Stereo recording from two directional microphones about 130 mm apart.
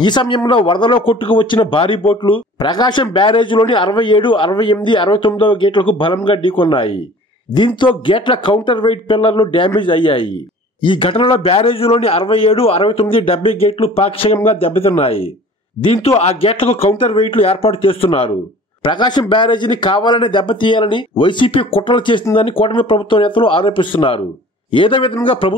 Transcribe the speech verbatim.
ఈ సమయంలో వరదలో కొట్టుకు వచ్చిన భారీ బోట్లు ప్రకాశం బ్యారేజీలోని అరవై ఏడు అరవై ఎనిమిది అరవై తొమ్మిదవ గేట్లకు బలంగా ఢీకొన్నాయి. దీంతో గేట్ల కౌంటర్ వెయిట్ పిల్లర్లు డ్యామేజ్ అయ్యాయి. ఈ ఘటనలో బ్యారేజీలోని అరవై ఏడు అరవై తొమ్మిది డెబ్బై గేట్లు పాక్షికంగా దెబ్బతిన్నాయి. దీంతో ఆ గేట్లకు కౌంటర్ వెయిట్లు ఏర్పాటు చేస్తున్నారు. ప్రకాశం బ్యారేజీని కావాలనే దెబ్బతీయాలని వైసీపీ కుట్రలు చేసిందని కూటమి ప్రభుత్వ నేతలు ఆరోపిస్తున్నారు. ఏదో విధంగా ప్రభుత్వం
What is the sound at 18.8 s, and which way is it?
Speech, 35° left (ahead or behind).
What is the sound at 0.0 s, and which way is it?
A man's voice, 40° left (ahead or behind).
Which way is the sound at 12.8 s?
45° left (ahead or behind).